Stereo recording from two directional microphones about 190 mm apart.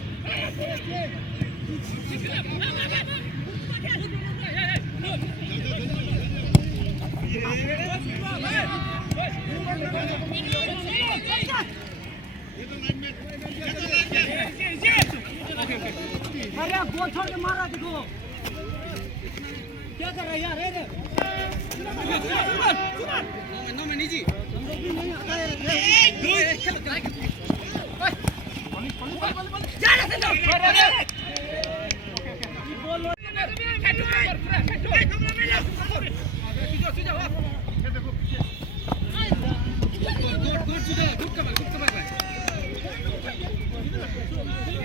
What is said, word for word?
अरे गोछड़ के मारा देखो क्या कर रहा है यार रे नो मैं निजी हमको भी नहीं आता है खेल क्या जा रहा है बोल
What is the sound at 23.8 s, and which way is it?
Music, 55° left (ahead or behind).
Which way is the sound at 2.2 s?
65° left (ahead or behind).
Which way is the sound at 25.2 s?
55° left (ahead or behind).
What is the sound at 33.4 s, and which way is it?
Vehicle, 65° left (ahead or behind).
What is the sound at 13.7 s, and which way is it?
Vehicle, 50° left (ahead or behind).